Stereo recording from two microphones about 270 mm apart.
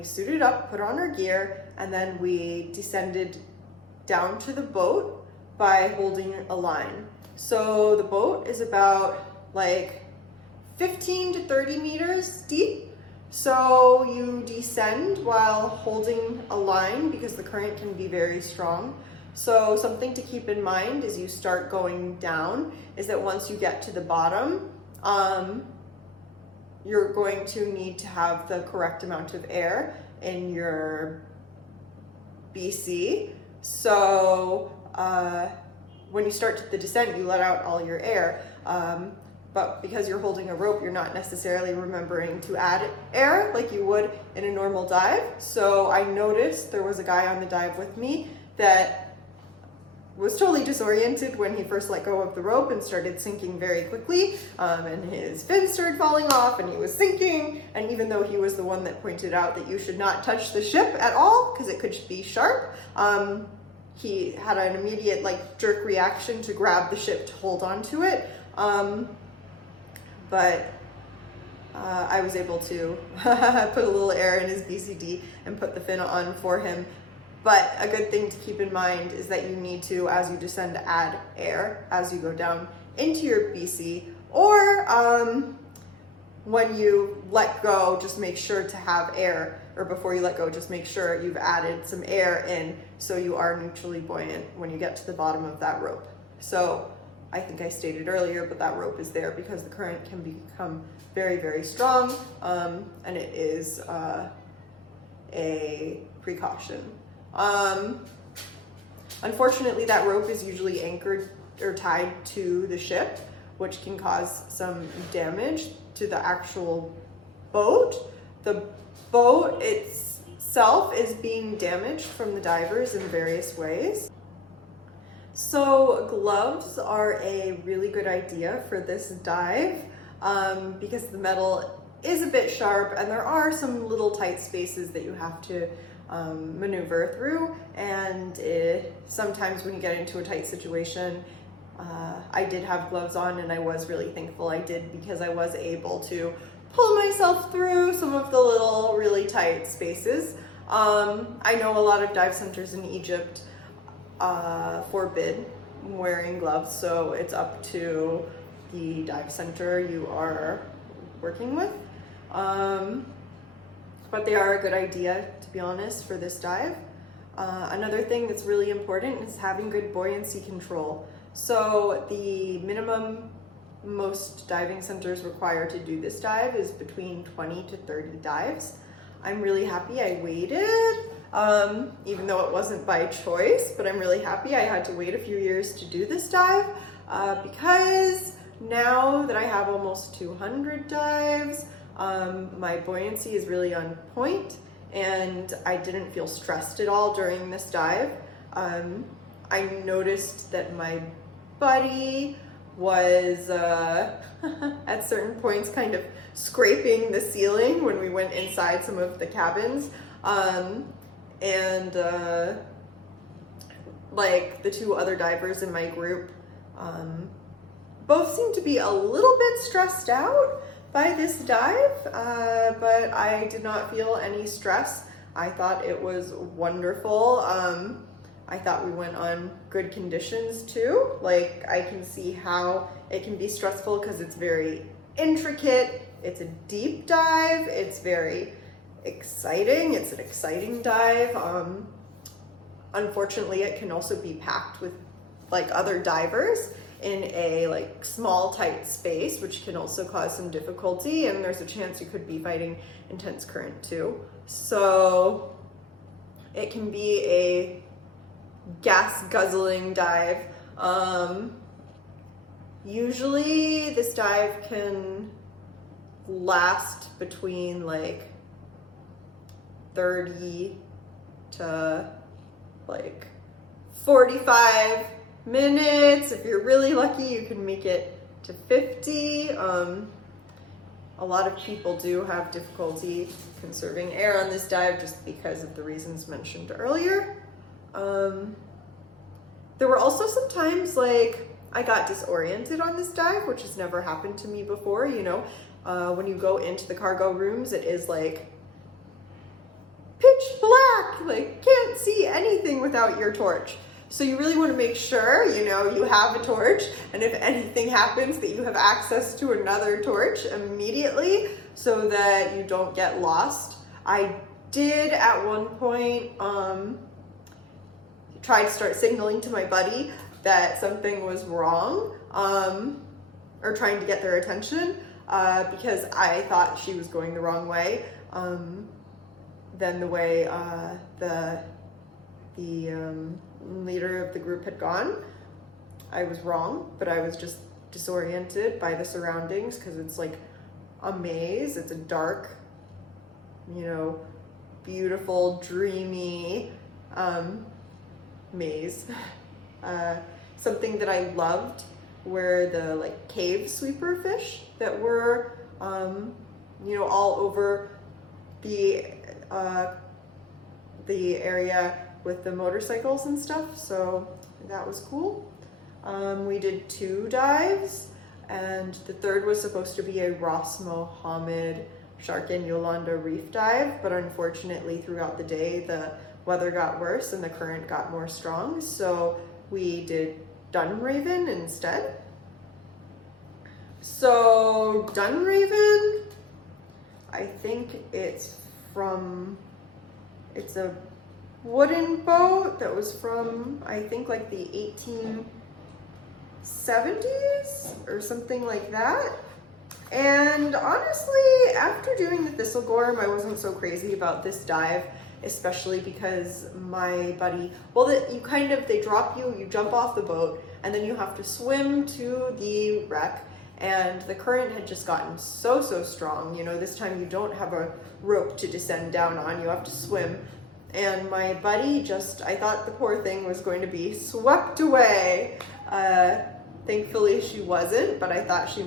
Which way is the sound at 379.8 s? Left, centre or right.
Centre.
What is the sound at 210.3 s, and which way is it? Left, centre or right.
A woman's voice, centre.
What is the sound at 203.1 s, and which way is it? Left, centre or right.
A woman's voice, centre.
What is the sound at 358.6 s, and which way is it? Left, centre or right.
Speech, centre.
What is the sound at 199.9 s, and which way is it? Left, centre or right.
A woman's voice, centre.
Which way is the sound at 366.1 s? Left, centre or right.
Centre.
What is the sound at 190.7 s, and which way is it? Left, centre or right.
Music, centre.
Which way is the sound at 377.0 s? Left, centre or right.
Centre.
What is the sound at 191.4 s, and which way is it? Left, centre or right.
A woman's voice, centre.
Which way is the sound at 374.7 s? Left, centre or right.
Centre.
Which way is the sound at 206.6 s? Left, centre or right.
Centre.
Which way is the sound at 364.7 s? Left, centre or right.
Centre.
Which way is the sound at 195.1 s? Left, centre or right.
Centre.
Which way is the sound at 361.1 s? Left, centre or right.
Centre.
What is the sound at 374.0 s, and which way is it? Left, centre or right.
Speech, centre.